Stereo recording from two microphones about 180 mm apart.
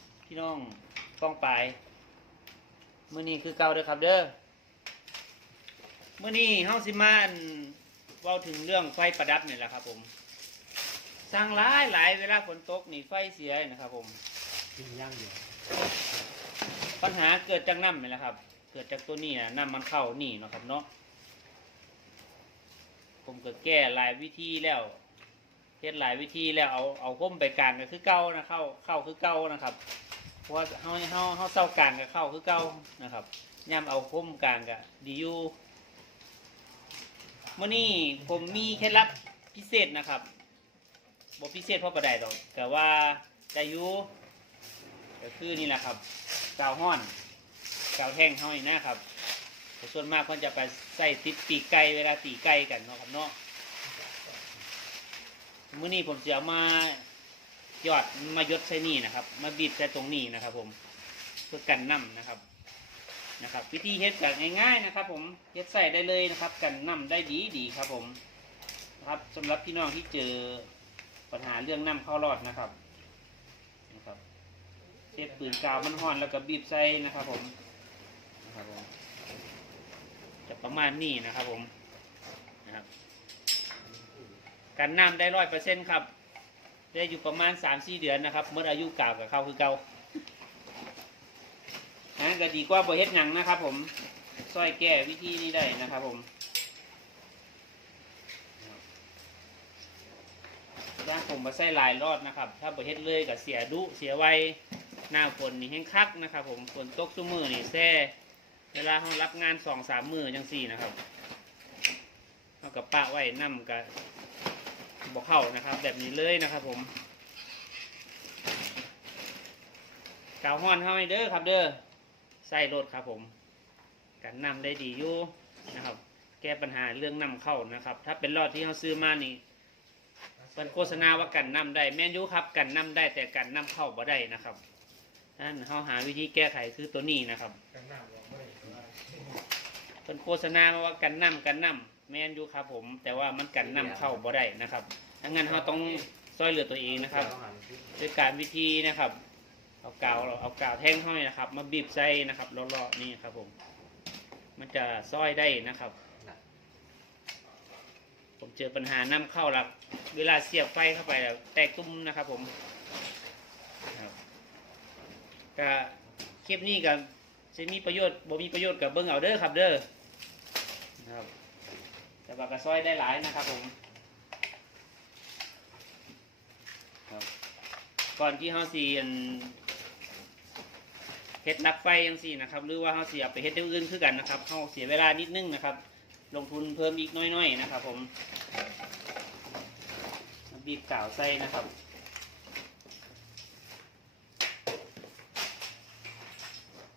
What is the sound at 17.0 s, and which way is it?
A man's voice, 35° left (ahead or behind).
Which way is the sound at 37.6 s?
35° left (ahead or behind).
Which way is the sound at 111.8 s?
55° right (ahead or behind).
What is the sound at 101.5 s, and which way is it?
A man's voice, 30° left (ahead or behind).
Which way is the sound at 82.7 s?
45° left (ahead or behind).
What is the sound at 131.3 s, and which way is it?
A man's voice, 45° left (ahead or behind).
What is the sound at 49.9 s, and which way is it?
Speech, 35° left (ahead or behind).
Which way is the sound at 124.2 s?
45° left (ahead or behind).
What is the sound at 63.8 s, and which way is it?
Speech, 45° left (ahead or behind).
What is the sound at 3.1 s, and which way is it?
A man's voice, 25° left (ahead or behind).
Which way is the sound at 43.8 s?
35° left (ahead or behind).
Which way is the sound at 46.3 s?
15° right (ahead or behind).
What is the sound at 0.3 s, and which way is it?
A man's voice, 35° left (ahead or behind).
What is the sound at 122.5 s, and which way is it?
Speech, 45° left (ahead or behind).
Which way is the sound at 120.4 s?
40° left (ahead or behind).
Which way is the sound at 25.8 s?
35° left (ahead or behind).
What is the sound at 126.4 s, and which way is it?
Speech, 45° left (ahead or behind).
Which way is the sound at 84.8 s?
45° left (ahead or behind).